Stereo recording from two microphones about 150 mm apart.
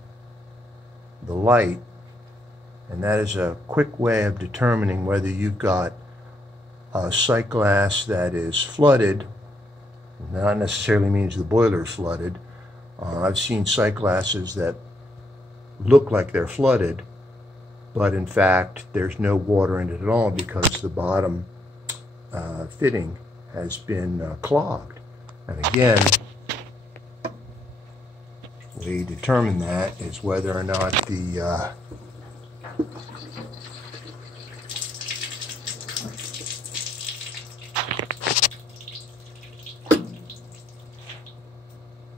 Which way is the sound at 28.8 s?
10° left (ahead or behind).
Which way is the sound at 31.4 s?
15° right (ahead or behind).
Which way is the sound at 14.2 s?
25° right (ahead or behind).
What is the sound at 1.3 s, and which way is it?
Speech, 15° right (ahead or behind).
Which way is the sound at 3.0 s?
15° right (ahead or behind).